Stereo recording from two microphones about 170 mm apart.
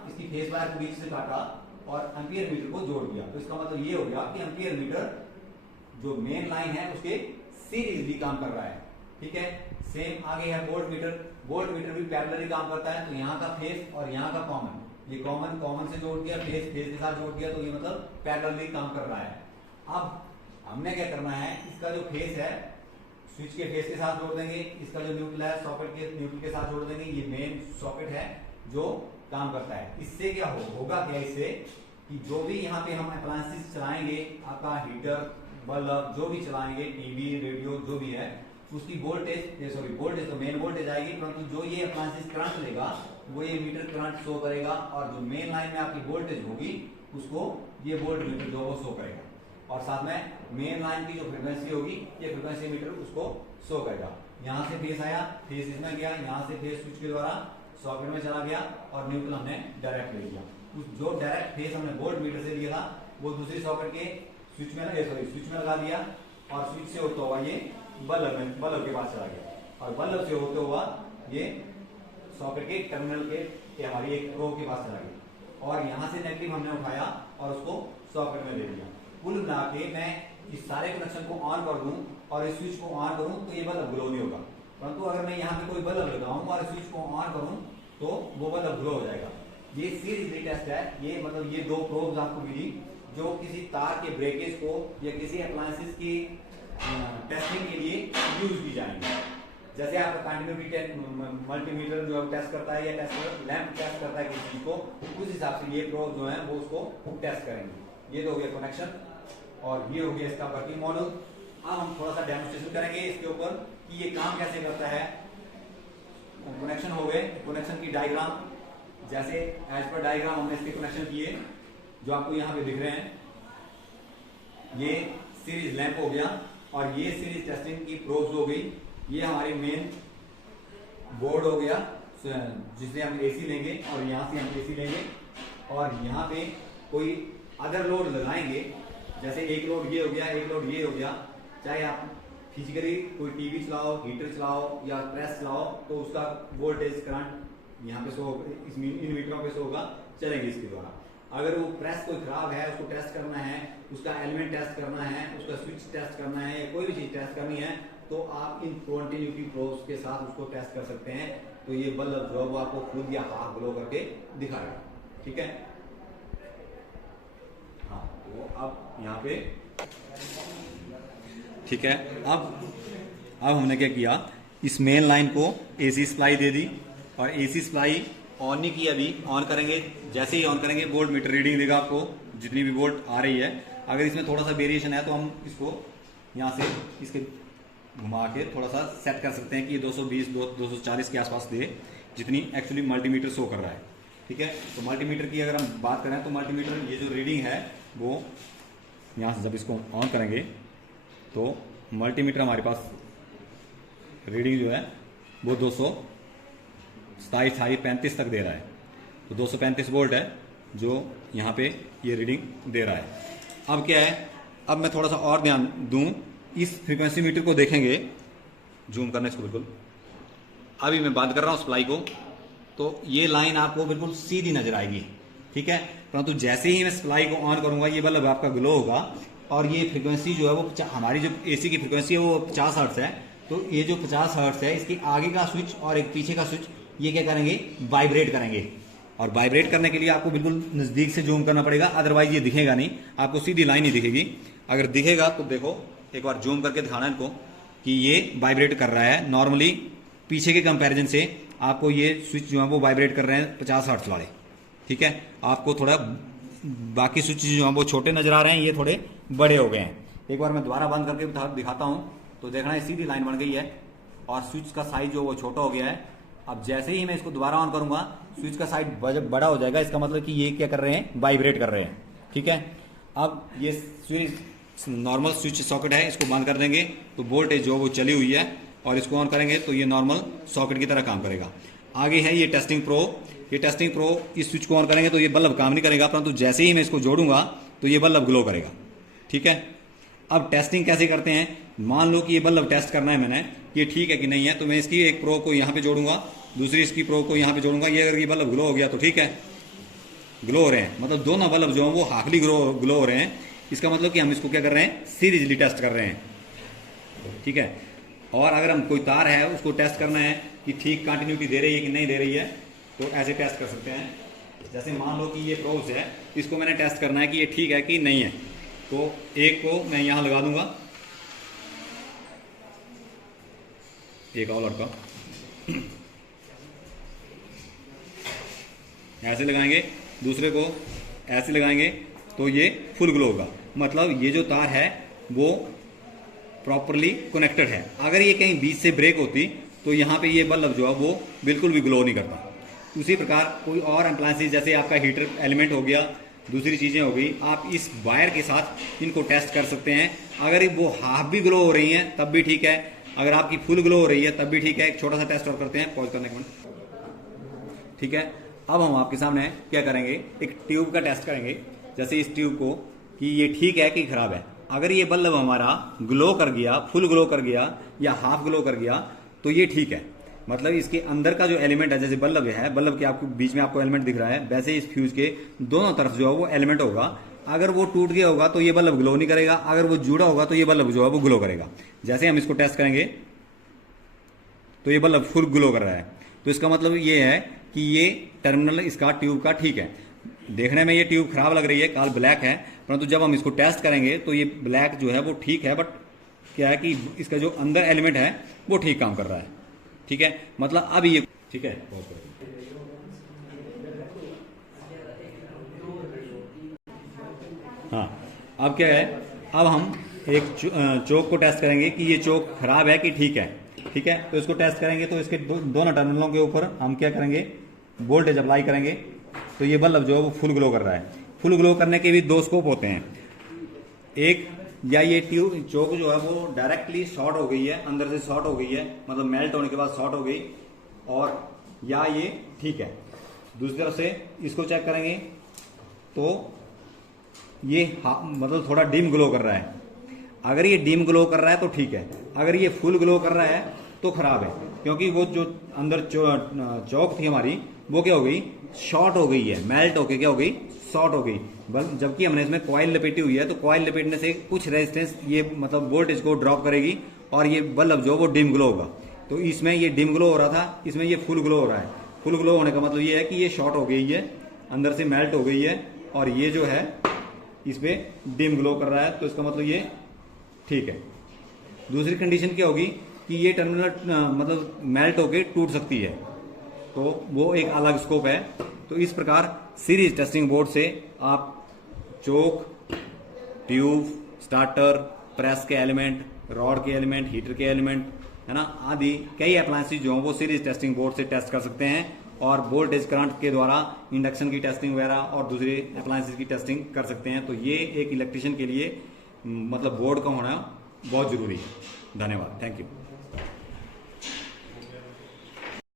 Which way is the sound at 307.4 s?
70° right (ahead or behind).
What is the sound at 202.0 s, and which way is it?
Speech, 65° right (ahead or behind).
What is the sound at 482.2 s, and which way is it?
A man's voice, 90° right.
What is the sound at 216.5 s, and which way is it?
A man's voice, 65° right (ahead or behind).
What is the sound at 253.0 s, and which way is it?
A man's voice, 70° right (ahead or behind).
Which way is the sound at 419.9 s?
70° right (ahead or behind).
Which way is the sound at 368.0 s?
70° right (ahead or behind).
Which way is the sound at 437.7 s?
70° right (ahead or behind).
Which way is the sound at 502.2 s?
60° right (ahead or behind).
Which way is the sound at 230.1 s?
45° right (ahead or behind).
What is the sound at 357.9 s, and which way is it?
A man's voice, 75° right (ahead or behind).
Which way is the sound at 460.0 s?
70° right (ahead or behind).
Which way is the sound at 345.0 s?
75° right (ahead or behind).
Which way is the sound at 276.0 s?
60° right (ahead or behind).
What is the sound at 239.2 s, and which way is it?
A man's voice, 65° right (ahead or behind).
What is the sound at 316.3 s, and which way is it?
A man's voice, 70° right (ahead or behind).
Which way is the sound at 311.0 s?
60° right (ahead or behind).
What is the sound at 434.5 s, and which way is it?
A man's voice, 45° right (ahead or behind).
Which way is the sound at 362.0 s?
70° right (ahead or behind).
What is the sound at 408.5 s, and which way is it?
A man's voice, 70° right (ahead or behind).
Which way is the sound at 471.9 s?
70° right (ahead or behind).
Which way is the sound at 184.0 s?
85° right.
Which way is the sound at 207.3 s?
70° right (ahead or behind).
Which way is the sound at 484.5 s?
65° right (ahead or behind).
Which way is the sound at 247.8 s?
55° right (ahead or behind).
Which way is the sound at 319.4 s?
55° right (ahead or behind).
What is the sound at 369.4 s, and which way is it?
A man's voice, 70° right (ahead or behind).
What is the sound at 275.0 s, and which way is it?
A man's voice, 50° right (ahead or behind).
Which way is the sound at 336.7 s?
80° right.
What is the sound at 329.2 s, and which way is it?
A man's voice, 70° right (ahead or behind).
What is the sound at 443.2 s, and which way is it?
A man's voice, 65° right (ahead or behind).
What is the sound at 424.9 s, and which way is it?
A man's voice, 55° right (ahead or behind).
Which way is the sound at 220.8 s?
25° right (ahead or behind).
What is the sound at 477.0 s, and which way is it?
A man's voice, 80° right.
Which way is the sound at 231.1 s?
75° right (ahead or behind).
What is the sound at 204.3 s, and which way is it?
A man's voice, 65° right (ahead or behind).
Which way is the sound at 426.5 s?
60° right (ahead or behind).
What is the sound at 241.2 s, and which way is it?
A man's voice, 65° right (ahead or behind).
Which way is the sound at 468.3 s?
65° right (ahead or behind).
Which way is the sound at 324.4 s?
65° right (ahead or behind).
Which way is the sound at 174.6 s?
65° right (ahead or behind).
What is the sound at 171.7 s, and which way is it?
A man's voice, 60° right (ahead or behind).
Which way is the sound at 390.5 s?
75° right (ahead or behind).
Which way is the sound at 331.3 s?
75° right (ahead or behind).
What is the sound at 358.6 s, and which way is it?
A man's voice, 60° right (ahead or behind).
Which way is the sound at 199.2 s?
60° right (ahead or behind).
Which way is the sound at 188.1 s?
70° right (ahead or behind).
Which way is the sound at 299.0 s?
65° right (ahead or behind).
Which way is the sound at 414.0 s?
55° right (ahead or behind).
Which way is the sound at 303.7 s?
90° right.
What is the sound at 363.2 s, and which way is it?
A man's voice, 50° right (ahead or behind).